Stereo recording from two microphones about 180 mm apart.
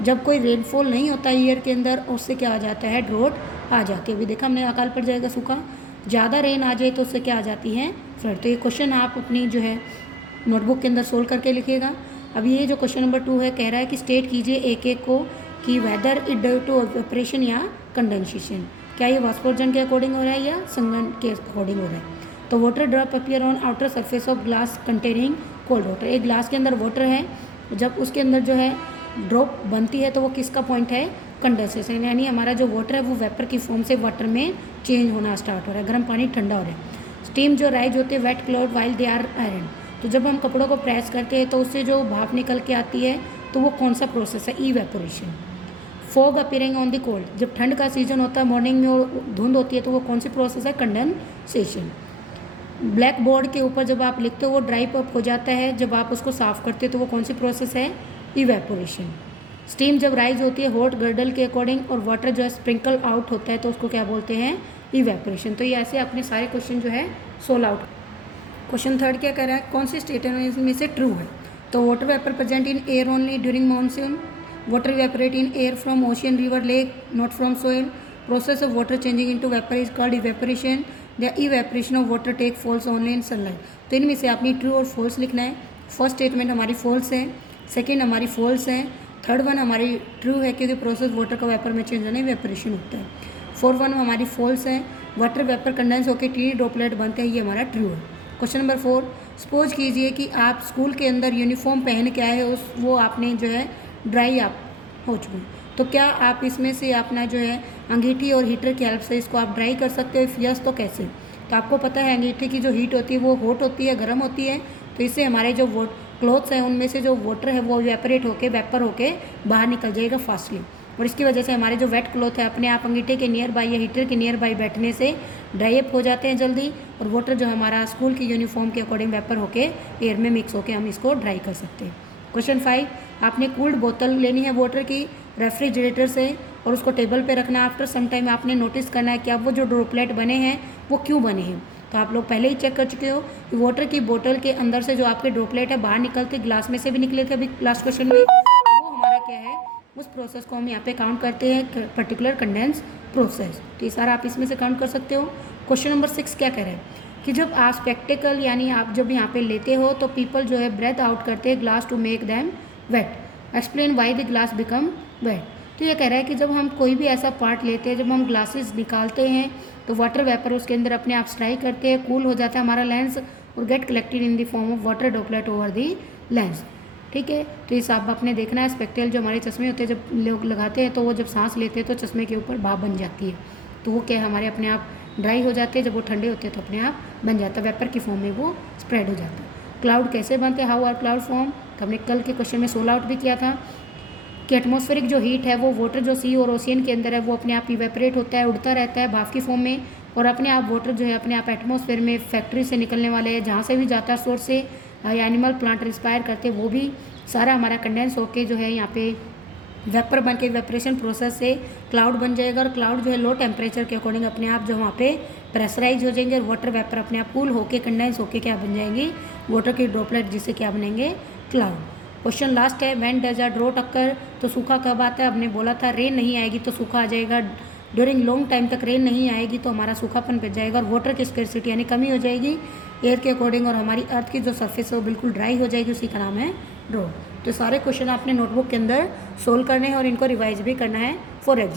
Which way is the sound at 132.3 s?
50° left (ahead or behind).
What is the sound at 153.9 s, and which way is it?
A woman's voice, 50° left (ahead or behind).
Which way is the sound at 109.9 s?
50° left (ahead or behind).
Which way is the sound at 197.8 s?
50° left (ahead or behind).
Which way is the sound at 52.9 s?
45° left (ahead or behind).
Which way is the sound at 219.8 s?
50° left (ahead or behind).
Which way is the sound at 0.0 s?
45° left (ahead or behind).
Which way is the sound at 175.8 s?
50° left (ahead or behind).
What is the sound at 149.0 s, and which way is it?
Music, 50° left (ahead or behind).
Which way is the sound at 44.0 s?
45° left (ahead or behind).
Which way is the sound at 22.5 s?
45° left (ahead or behind).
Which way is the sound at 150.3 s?
50° left (ahead or behind).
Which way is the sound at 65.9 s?
50° left (ahead or behind).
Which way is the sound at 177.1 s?
45° left (ahead or behind).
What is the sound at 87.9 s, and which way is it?
A woman's voice, 50° left (ahead or behind).